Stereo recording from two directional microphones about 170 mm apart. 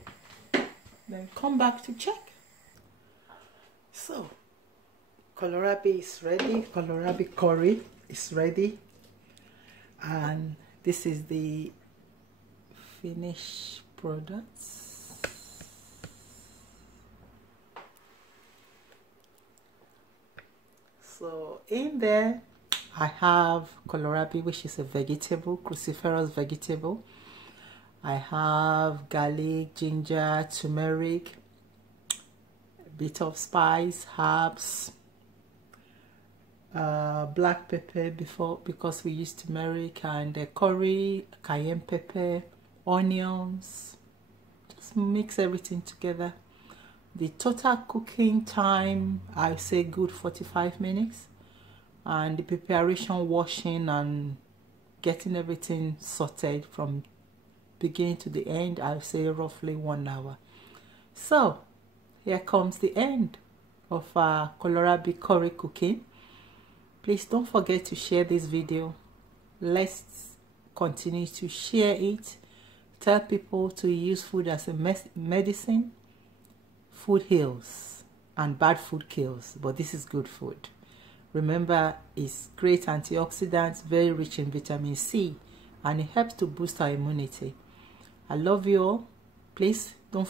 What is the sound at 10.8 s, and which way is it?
Speech, 50° right (ahead or behind).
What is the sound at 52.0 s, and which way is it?
A woman's voice, 35° right (ahead or behind).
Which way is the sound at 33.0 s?
35° right (ahead or behind).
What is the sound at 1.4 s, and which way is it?
Speech, 55° right (ahead or behind).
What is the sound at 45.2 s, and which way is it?
A woman's voice, 30° right (ahead or behind).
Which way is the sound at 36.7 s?
45° right (ahead or behind).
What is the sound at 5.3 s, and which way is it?
Speech, 55° right (ahead or behind).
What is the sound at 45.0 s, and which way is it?
Speech, 30° right (ahead or behind).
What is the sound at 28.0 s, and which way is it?
Speech, 25° right (ahead or behind).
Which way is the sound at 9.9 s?
75° right (ahead or behind).